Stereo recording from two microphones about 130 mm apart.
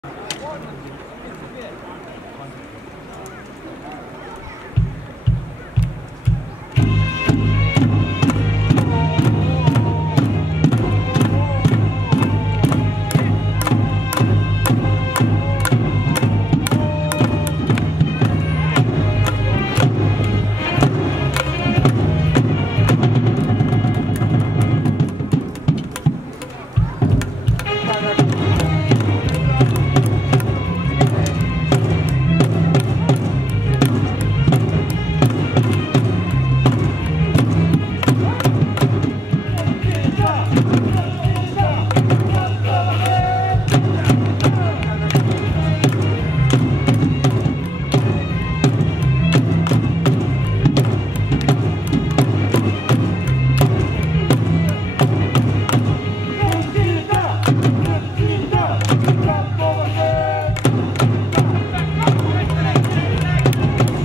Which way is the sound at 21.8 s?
25° left (ahead or behind).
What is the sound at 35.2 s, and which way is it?
Music, 25° left (ahead or behind).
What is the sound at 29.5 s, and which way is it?
Music, 25° left (ahead or behind).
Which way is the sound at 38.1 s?
25° left (ahead or behind).